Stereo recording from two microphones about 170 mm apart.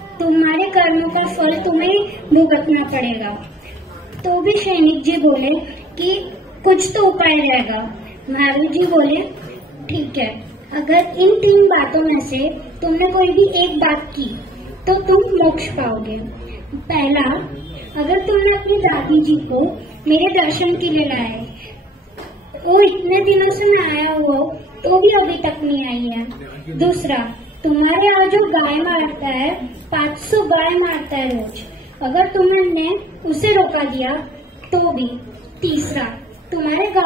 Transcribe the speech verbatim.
तुम्हारे कर्मों का फल तुम्हें भुगतना पड़ेगा। तो भी सैनिक जी बोले कि कुछ तो उपाय रहेगा। महावीर जी बोले ठीक है, अगर इन तीन बातों में से तुमने कोई भी एक बात की तो तुम मोक्ष पाओगे। पहला, अगर तुमने अपनी दादी जी को मेरे दर्शन के लिए लाए, वो इतने दिनों से न आया हो तो भी अभी तक नहीं आई है। दूसरा, तुम्हारे यहाँ जो गाय मारता है, पाँच सौ गाय मारता है रोज, अगर तुमने उसे रोका दिया तो भी। तीसरा, तुम्हारे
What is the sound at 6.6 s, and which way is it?
A woman's voice, 60° right (ahead or behind).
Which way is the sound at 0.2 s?
60° right (ahead or behind).